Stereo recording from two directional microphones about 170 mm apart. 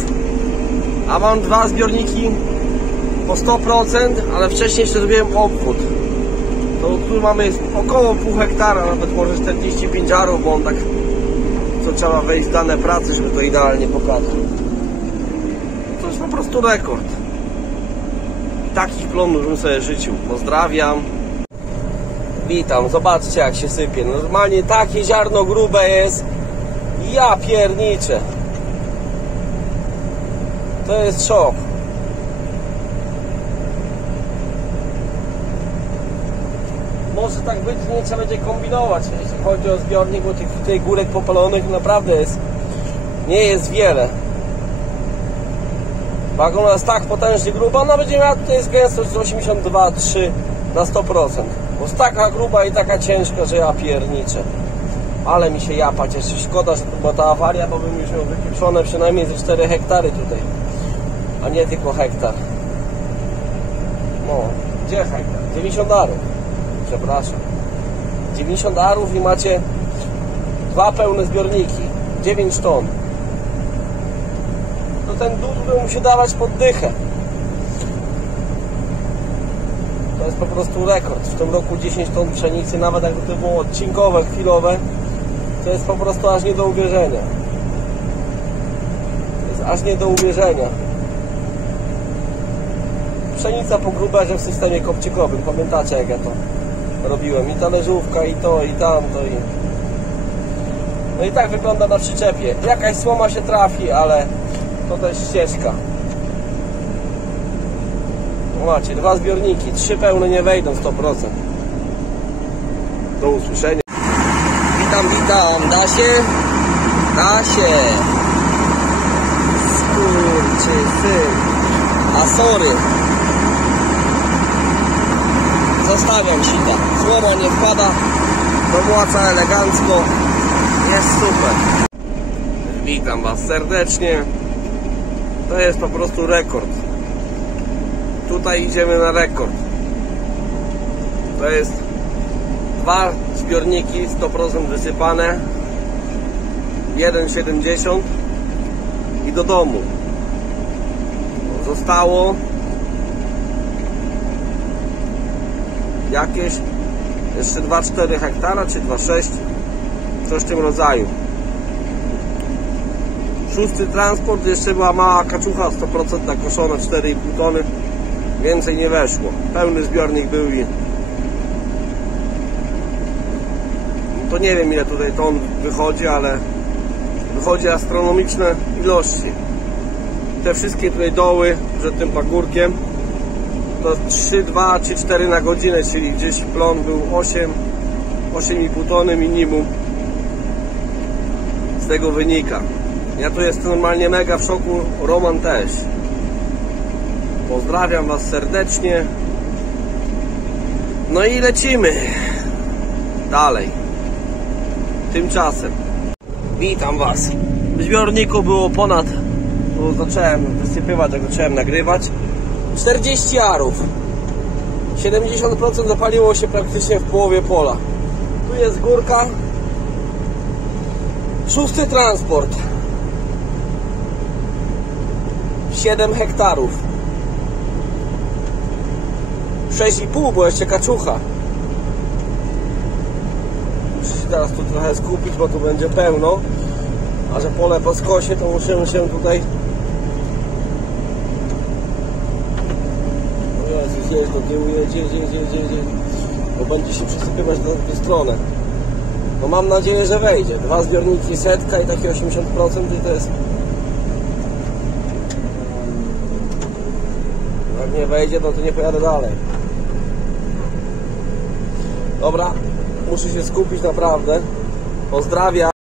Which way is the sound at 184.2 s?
15° left (ahead or behind).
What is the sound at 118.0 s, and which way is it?
Vehicle, centre (ahead or behind).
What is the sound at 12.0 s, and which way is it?
Speech, 15° left (ahead or behind).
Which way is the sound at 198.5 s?
10° left (ahead or behind).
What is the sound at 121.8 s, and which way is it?
Vehicle, 20° right (ahead or behind).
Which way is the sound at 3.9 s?
5° left (ahead or behind).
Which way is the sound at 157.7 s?
15° left (ahead or behind).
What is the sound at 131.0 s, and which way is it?
Speech, 20° right (ahead or behind).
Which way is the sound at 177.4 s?
20° left (ahead or behind).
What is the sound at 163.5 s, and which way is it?
Speech, 15° left (ahead or behind).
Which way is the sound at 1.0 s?
5° left (ahead or behind).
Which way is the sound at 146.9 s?
15° left (ahead or behind).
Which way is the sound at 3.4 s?
15° left (ahead or behind).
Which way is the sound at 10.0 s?
15° left (ahead or behind).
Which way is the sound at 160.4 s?
20° left (ahead or behind).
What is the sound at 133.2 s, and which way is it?
Speech, 5° left (ahead or behind).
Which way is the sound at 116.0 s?
20° left (ahead or behind).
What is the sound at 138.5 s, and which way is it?
Speech, 15° left (ahead or behind).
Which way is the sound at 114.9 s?
20° left (ahead or behind).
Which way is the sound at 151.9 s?
15° left (ahead or behind).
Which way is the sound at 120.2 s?
Centre (ahead or behind).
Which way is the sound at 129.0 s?
20° left (ahead or behind).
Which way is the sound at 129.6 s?
Centre (ahead or behind).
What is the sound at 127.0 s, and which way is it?
Speech, centre (ahead or behind).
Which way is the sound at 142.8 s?
Centre (ahead or behind).